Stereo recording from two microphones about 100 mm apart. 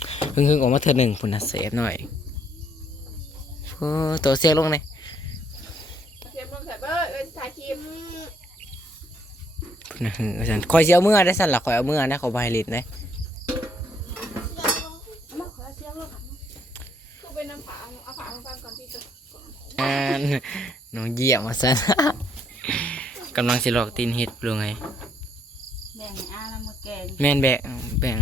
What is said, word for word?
หึ่งๆออกมาเธอหนึ่งพุ่นน่ะเสพหน่อยโอ้ตัวเสียงลงเลยเสียงลงใส่เบอร์เอ้ยถ่ายคลิปพุ่นน่ะหึ่งอาจารย์คอยเสียเมื่อได้สั่นหลักคอยเอาเมื่อได้ขอใบลิดเลยน้องเยี่ยมมาซะกำลังสิหลอกตีนเห็ดปลุงไงแบ่งอาแล้วมาแกงแม่นแบ่งแบ่ง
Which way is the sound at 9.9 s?
5° left (ahead or behind).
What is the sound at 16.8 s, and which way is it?
Snake, 30° left (ahead or behind).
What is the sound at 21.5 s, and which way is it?
Speech, 40° left (ahead or behind).